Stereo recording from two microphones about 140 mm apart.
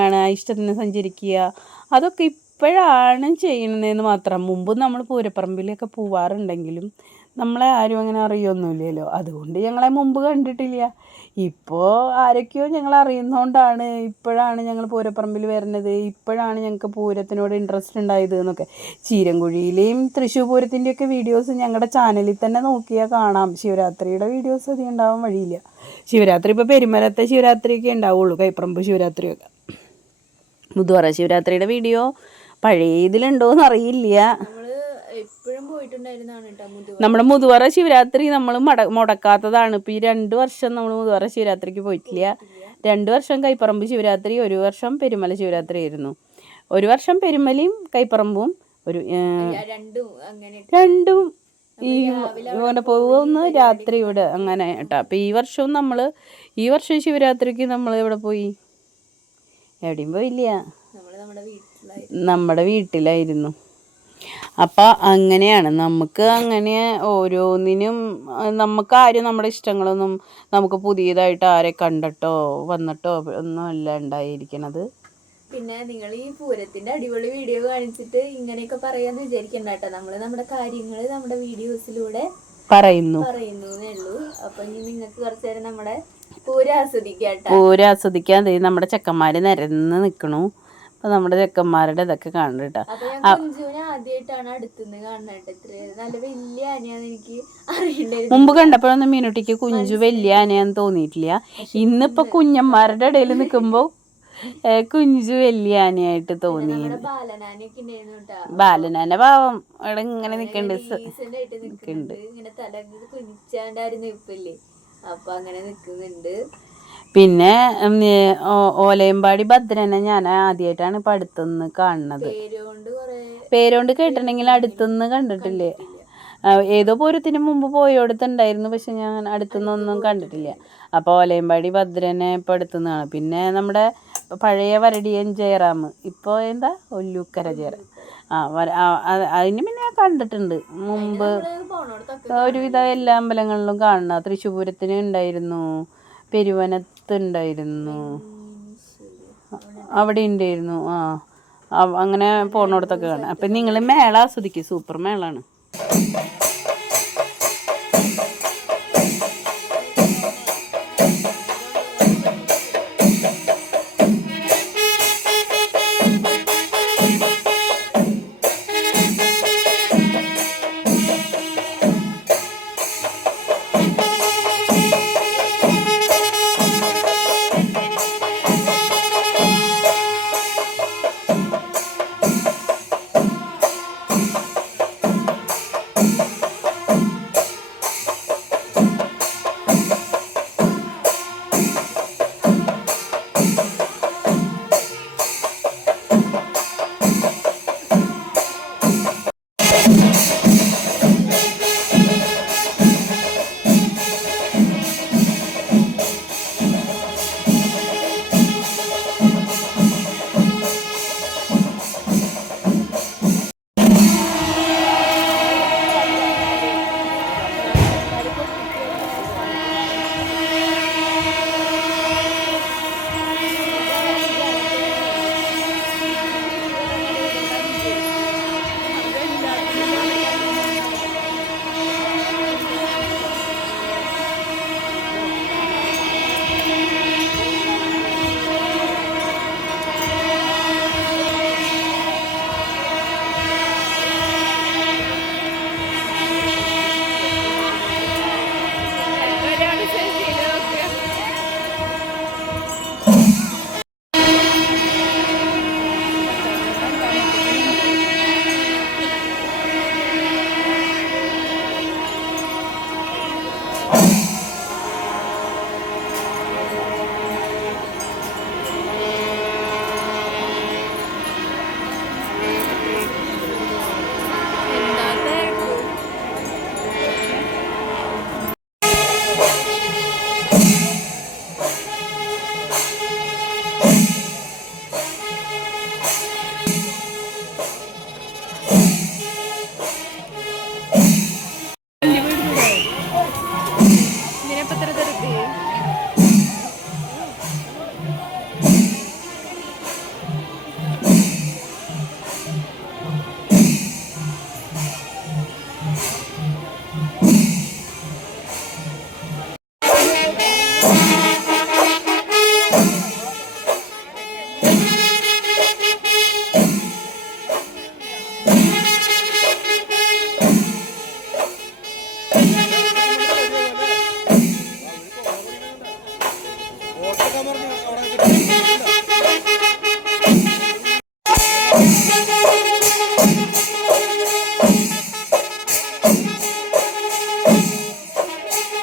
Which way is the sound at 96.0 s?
30° right (ahead or behind).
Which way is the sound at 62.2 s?
15° right (ahead or behind).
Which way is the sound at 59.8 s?
15° right (ahead or behind).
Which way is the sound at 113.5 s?
35° right (ahead or behind).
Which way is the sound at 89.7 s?
10° left (ahead or behind).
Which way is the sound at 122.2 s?
30° right (ahead or behind).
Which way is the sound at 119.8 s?
15° right (ahead or behind).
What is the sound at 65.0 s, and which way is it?
Speech, 25° left (ahead or behind).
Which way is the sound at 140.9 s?
30° right (ahead or behind).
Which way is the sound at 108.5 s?
Centre (ahead or behind).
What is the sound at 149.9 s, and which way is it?
A woman's voice, 5° right (ahead or behind).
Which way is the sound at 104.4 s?
Centre (ahead or behind).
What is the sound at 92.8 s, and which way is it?
A woman's voice, 35° right (ahead or behind).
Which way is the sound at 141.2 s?
10° right (ahead or behind).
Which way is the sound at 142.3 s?
5° right (ahead or behind).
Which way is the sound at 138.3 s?
5° left (ahead or behind).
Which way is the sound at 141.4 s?
30° right (ahead or behind).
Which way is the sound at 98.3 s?
5° left (ahead or behind).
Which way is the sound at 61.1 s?
30° right (ahead or behind).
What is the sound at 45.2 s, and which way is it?
A woman's voice, 15° right (ahead or behind).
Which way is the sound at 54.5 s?
5° right (ahead or behind).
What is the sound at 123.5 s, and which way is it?
Speech, centre (ahead or behind).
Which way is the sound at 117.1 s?
Centre (ahead or behind).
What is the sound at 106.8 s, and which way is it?
Speech, 35° right (ahead or behind).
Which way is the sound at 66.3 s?
5° right (ahead or behind).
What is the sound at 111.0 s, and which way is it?
Speech, 35° right (ahead or behind).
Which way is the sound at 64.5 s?
15° left (ahead or behind).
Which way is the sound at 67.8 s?
15° left (ahead or behind).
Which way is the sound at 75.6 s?
30° right (ahead or behind).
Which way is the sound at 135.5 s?
10° right (ahead or behind).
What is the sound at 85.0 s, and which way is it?
Speech, 25° right (ahead or behind).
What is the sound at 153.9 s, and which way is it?
Speech, 20° right (ahead or behind).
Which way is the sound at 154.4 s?
5° right (ahead or behind).